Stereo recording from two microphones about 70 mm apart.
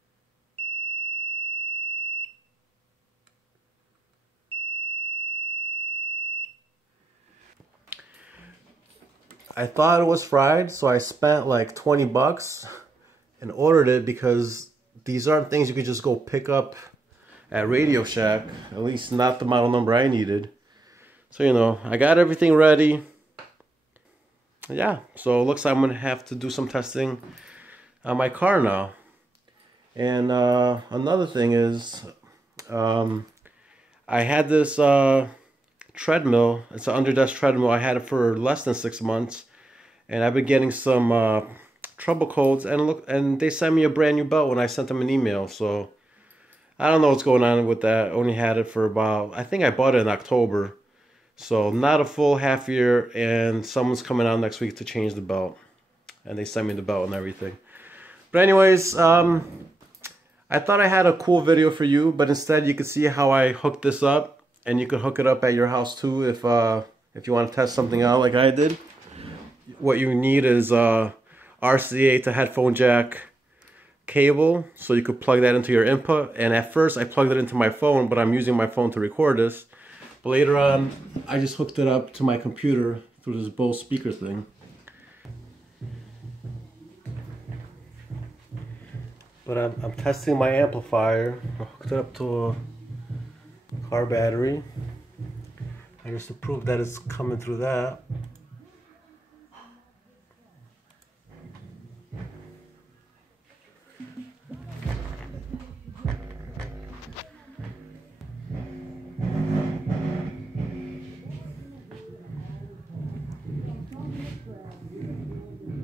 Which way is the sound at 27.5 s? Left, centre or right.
Right.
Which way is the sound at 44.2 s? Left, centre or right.
Centre.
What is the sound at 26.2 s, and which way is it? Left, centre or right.
Speech, centre.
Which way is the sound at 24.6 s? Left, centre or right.
Right.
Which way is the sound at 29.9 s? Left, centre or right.
Right.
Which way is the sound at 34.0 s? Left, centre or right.
Centre.